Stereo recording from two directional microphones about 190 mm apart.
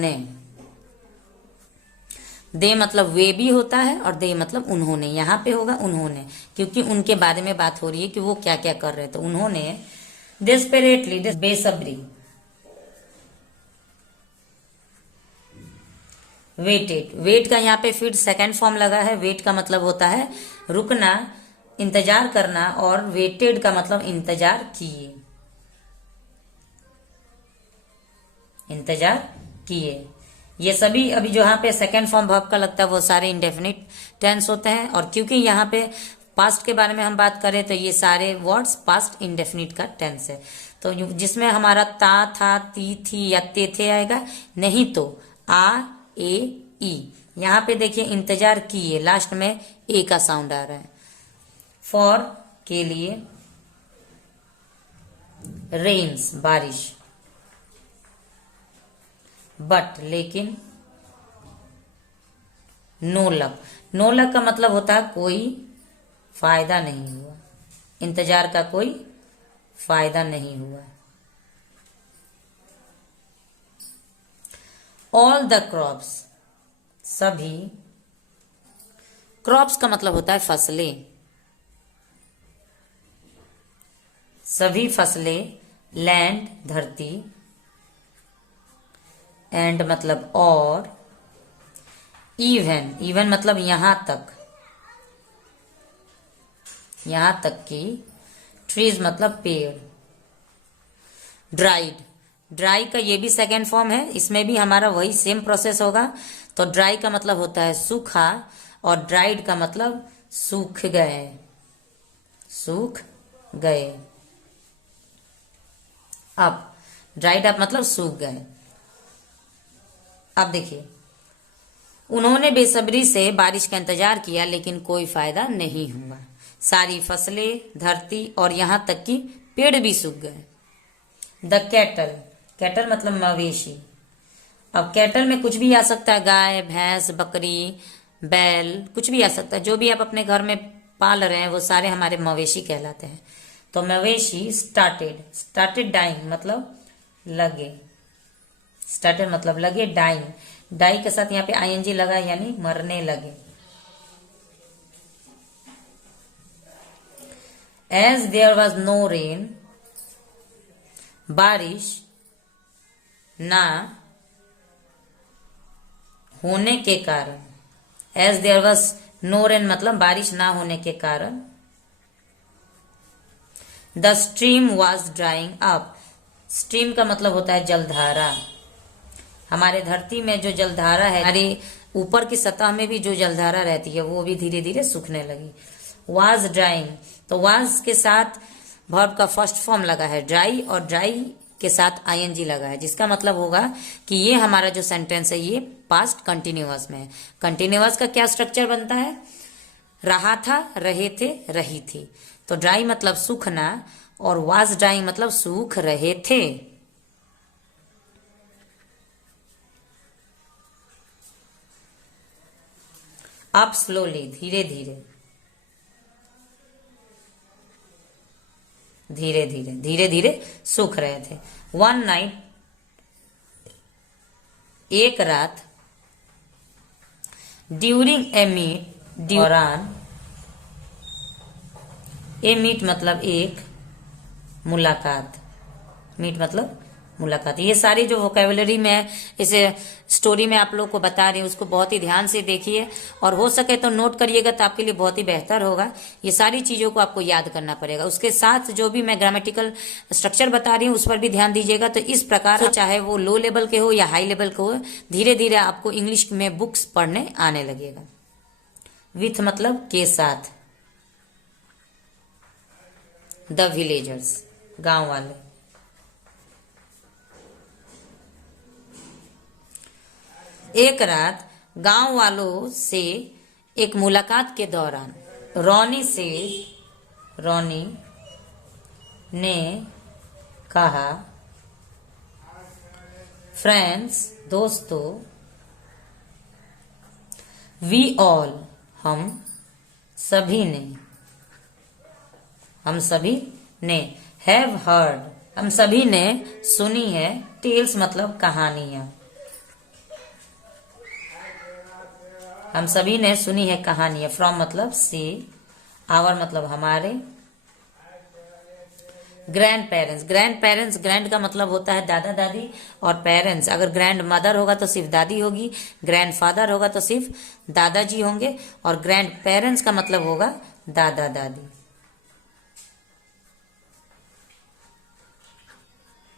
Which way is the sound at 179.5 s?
55° left (ahead or behind).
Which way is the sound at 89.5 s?
55° left (ahead or behind).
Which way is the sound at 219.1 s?
55° left (ahead or behind).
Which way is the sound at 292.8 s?
50° left (ahead or behind).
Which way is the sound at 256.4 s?
50° left (ahead or behind).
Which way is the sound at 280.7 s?
50° left (ahead or behind).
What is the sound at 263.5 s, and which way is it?
A woman's voice, 45° left (ahead or behind).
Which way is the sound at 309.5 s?
45° left (ahead or behind).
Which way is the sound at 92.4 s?
55° left (ahead or behind).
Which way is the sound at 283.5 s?
50° left (ahead or behind).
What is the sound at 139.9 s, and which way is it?
A woman's voice, 60° left (ahead or behind).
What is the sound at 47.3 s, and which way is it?
A woman's voice, 55° left (ahead or behind).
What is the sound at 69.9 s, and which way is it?
A woman's voice, 50° left (ahead or behind).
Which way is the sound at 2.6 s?
60° left (ahead or behind).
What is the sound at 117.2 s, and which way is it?
A woman's voice, 55° left (ahead or behind).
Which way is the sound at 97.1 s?
55° left (ahead or behind).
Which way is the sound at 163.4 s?
55° left (ahead or behind).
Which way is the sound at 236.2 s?
50° left (ahead or behind).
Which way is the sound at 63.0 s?
50° left (ahead or behind).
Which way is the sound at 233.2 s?
45° left (ahead or behind).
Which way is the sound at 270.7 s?
55° left (ahead or behind).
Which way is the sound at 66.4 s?
50° left (ahead or behind).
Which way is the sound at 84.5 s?
55° left (ahead or behind).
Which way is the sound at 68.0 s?
50° left (ahead or behind).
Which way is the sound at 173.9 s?
55° left (ahead or behind).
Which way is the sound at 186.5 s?
50° left (ahead or behind).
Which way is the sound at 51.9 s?
55° left (ahead or behind).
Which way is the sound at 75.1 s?
55° left (ahead or behind).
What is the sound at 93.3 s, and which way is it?
A woman's voice, 55° left (ahead or behind).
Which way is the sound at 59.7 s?
50° left (ahead or behind).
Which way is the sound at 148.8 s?
50° left (ahead or behind).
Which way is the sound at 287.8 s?
50° left (ahead or behind).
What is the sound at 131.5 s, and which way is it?
A woman's voice, 55° left (ahead or behind).